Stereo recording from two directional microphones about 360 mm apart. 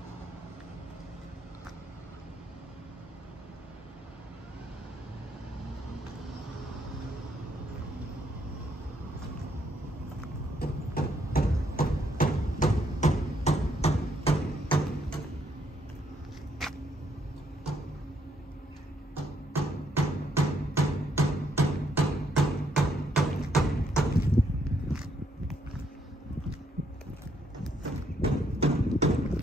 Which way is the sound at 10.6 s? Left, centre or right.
Left.